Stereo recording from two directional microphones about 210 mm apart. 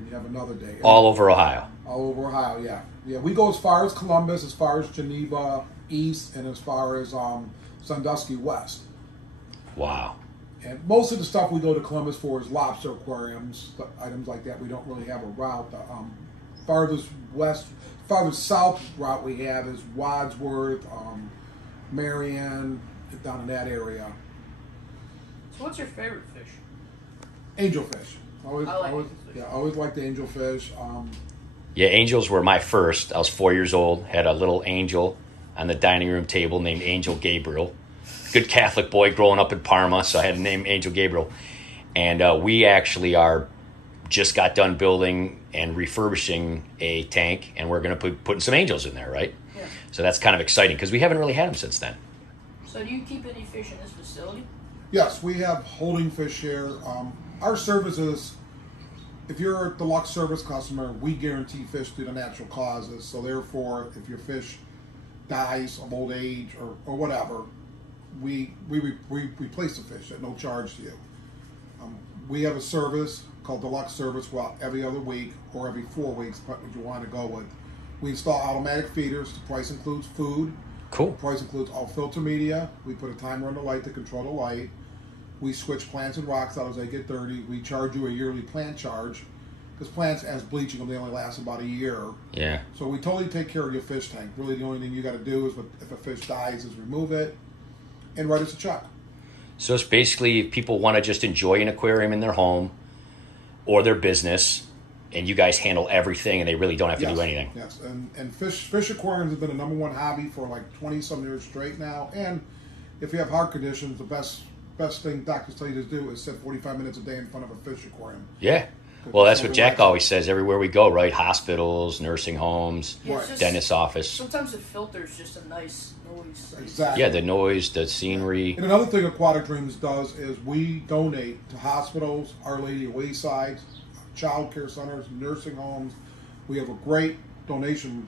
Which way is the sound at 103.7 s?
10° right (ahead or behind).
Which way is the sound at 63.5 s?
20° right (ahead or behind).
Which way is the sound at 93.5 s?
20° right (ahead or behind).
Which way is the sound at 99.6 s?
5° right (ahead or behind).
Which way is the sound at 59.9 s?
20° right (ahead or behind).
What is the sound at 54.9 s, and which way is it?
A man's voice, 20° right (ahead or behind).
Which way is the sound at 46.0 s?
Centre (ahead or behind).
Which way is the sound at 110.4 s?
25° right (ahead or behind).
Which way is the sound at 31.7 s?
5° right (ahead or behind).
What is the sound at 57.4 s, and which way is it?
A man's voice, 20° right (ahead or behind).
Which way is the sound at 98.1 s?
20° right (ahead or behind).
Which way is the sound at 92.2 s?
5° right (ahead or behind).